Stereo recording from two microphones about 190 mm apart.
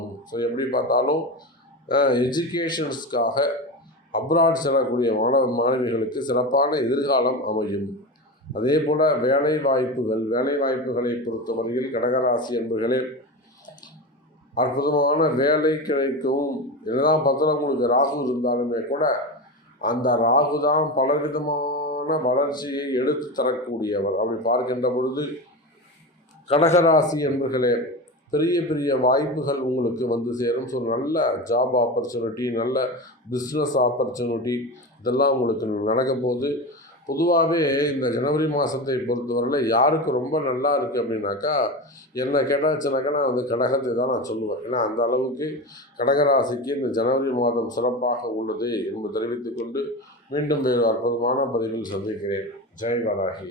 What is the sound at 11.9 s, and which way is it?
Speech, 45° left (ahead or behind).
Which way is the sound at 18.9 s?
40° left (ahead or behind).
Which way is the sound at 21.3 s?
45° left (ahead or behind).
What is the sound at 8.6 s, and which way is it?
Speech, 20° left (ahead or behind).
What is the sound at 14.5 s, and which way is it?
Speech, 45° left (ahead or behind).